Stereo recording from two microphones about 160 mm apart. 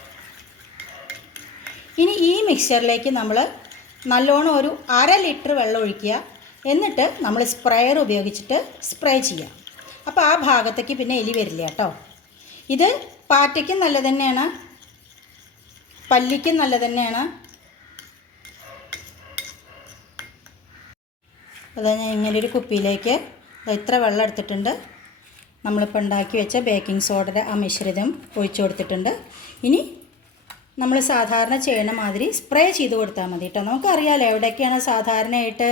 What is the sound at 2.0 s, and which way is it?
A woman's voice, 45° left (ahead or behind).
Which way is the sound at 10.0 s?
40° left (ahead or behind).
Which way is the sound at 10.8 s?
45° left (ahead or behind).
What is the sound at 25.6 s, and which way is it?
A woman's voice, 50° left (ahead or behind).